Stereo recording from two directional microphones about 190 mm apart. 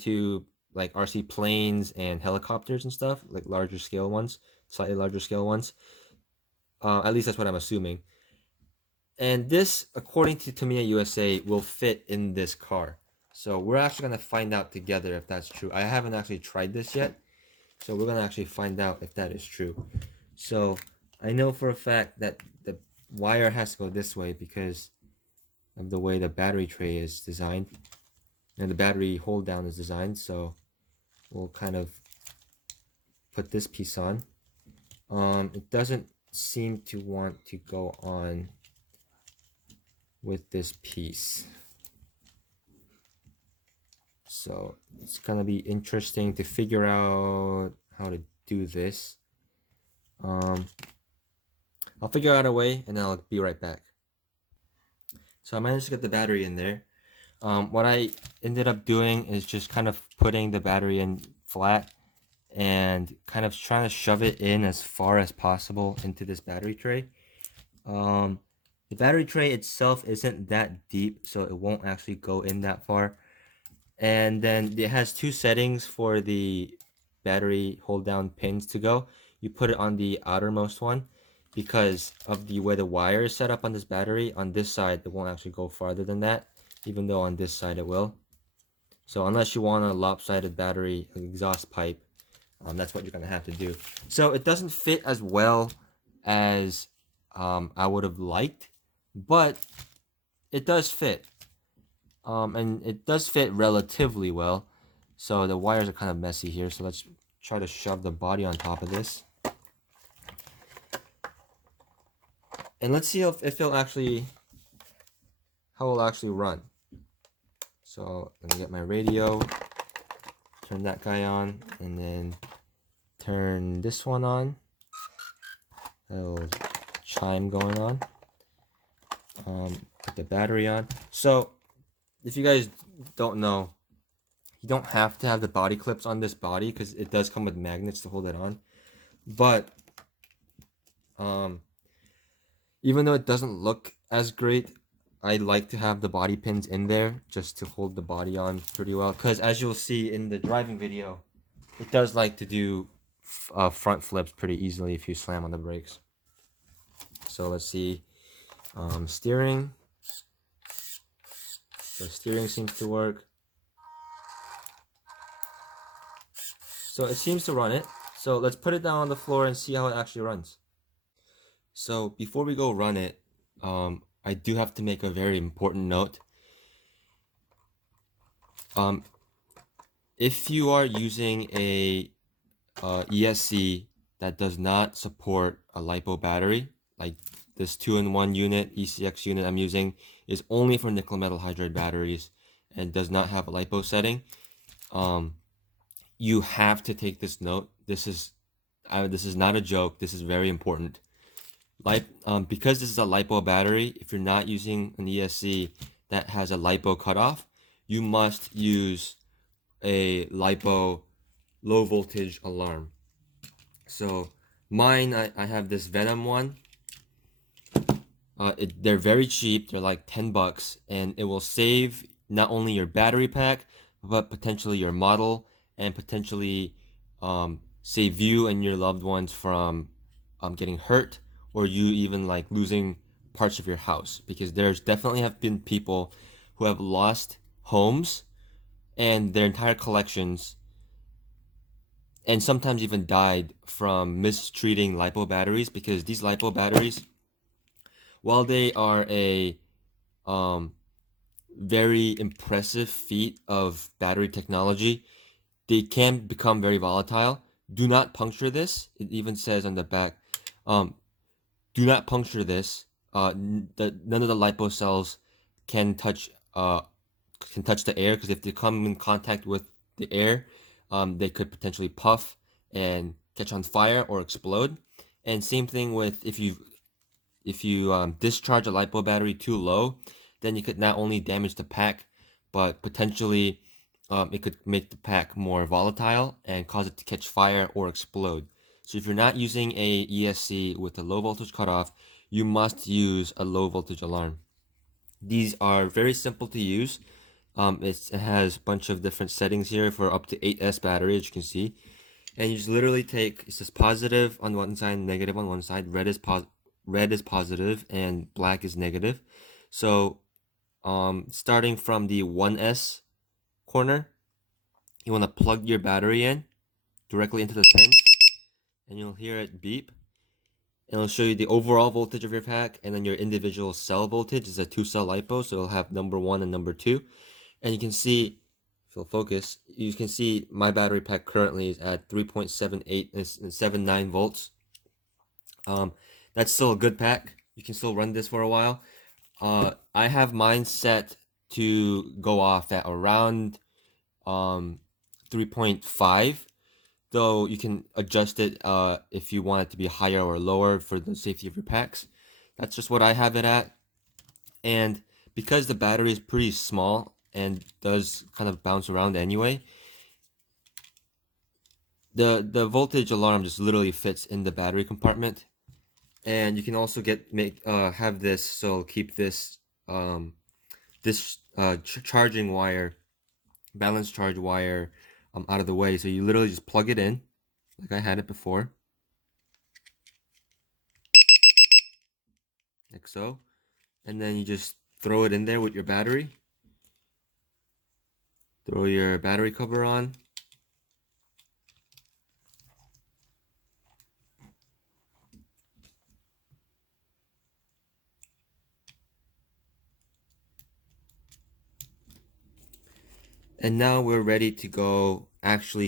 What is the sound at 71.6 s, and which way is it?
Speech, 55° left (ahead or behind).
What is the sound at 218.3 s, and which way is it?
Speech, 40° left (ahead or behind).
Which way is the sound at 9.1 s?
35° left (ahead or behind).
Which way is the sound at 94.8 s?
20° left (ahead or behind).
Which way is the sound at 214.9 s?
50° left (ahead or behind).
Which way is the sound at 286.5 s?
35° left (ahead or behind).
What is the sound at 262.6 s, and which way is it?
Speech, 30° left (ahead or behind).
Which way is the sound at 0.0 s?
30° left (ahead or behind).